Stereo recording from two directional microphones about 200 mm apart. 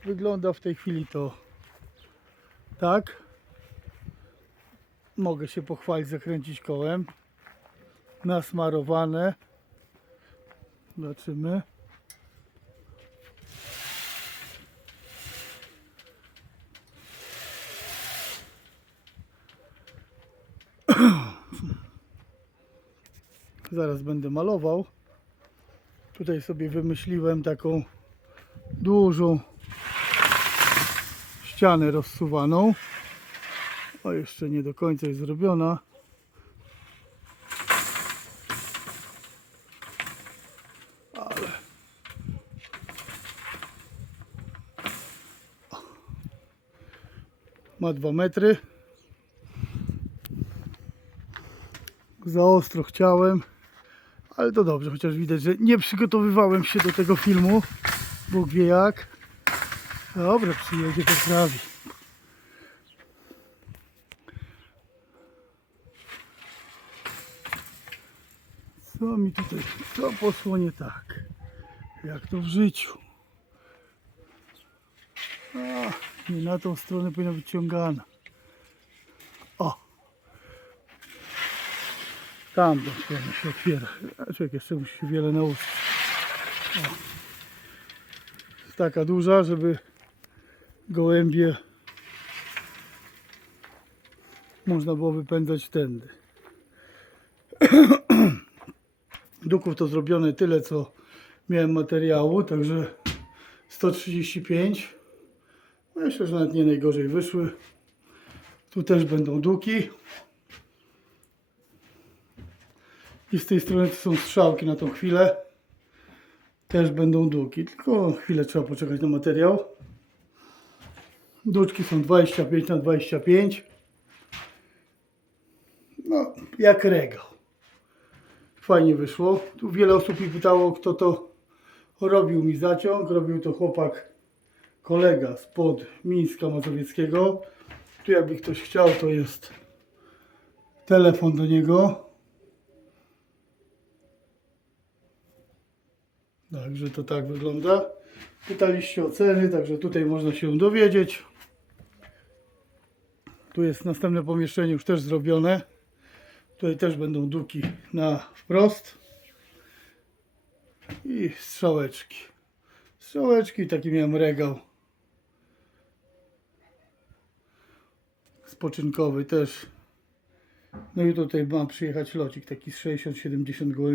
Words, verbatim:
Wygląda w tej chwili to tak. Mogę się pochwalić, zakręcić kołem. Nasmarowane. Zobaczymy. Zaraz będę malował. Tutaj sobie wymyśliłem taką dużą ścianę rozsuwaną. O, jeszcze nie do końca jest zrobiona. Ale ma dwa metry. Za ostro chciałem, ale to dobrze, chociaż widać, że nie przygotowywałem się do tego filmu. Bóg wie jak. Dobra, przyjedzie, poprawi. Co mi tutaj, to poszło nie tak, jak to w życiu. A, nie na tą stronę powinna być ciągana. O! Tam do się otwiera. Człowiek jeszcze musi się wiele nauczyć. O. Jest taka duża, żeby gołębie można było wypędzać tędy. Duków to zrobione tyle, co miałem materiału, także sto trzydzieści pięć. Myślę, że nawet nie najgorzej wyszły. Tu też będą duki. I z tej strony to są strzałki na tą chwilę. Też będą duki, tylko chwilę trzeba poczekać na materiał. Duczki są dwadzieścia pięć na dwadzieścia pięć. No, jak regał. Fajnie wyszło. Tu wiele osób mi pytało, kto to robił mi zaciąg. Robił to chłopak, kolega spod Mińska Mazowieckiego. Tu jakby ktoś chciał, to jest telefon do niego. Także to tak wygląda. Pytaliście o ceny, także tutaj można się dowiedzieć. Tu jest następne pomieszczenie już też zrobione. Tutaj też będą duki na wprost. I strzałeczki. Strzałeczki, taki miałem regał spoczynkowy też. No i tutaj ma przyjechać locik taki z sześćdziesiąt siedemdziesiąt gołębi.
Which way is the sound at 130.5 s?
Centre (ahead or behind).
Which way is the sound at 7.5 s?
15° right (ahead or behind).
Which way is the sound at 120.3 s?
15° right (ahead or behind).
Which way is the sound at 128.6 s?
Centre (ahead or behind).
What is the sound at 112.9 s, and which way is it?
Speech, 5° left (ahead or behind).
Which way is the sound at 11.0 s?
15° right (ahead or behind).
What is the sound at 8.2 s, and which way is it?
Speech, centre (ahead or behind).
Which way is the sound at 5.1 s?
5° right (ahead or behind).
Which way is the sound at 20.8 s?
15° right (ahead or behind).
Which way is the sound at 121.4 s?
15° right (ahead or behind).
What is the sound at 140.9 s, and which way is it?
Speech, centre (ahead or behind).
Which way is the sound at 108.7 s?
Centre (ahead or behind).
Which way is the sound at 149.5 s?
5° right (ahead or behind).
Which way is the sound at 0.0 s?
Centre (ahead or behind).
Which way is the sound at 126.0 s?
5° left (ahead or behind).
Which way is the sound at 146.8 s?
Centre (ahead or behind).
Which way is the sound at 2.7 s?
5° right (ahead or behind).